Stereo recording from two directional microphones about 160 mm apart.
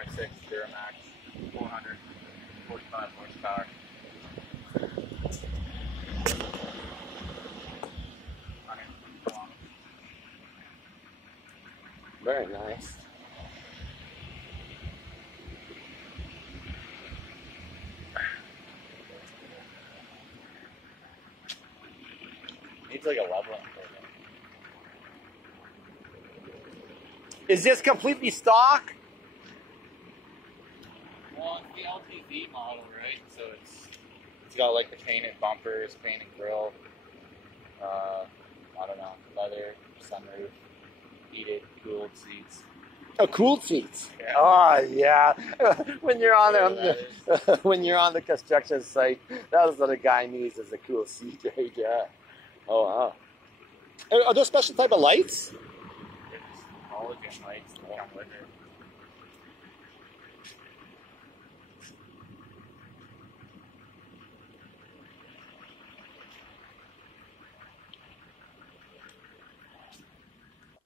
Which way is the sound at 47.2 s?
30° right (ahead or behind).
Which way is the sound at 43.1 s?
30° right (ahead or behind).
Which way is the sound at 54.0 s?
35° right (ahead or behind).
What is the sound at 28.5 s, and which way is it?
Speech, 45° right (ahead or behind).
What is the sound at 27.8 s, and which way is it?
Speech, 60° right (ahead or behind).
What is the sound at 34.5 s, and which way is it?
Speech, 45° right (ahead or behind).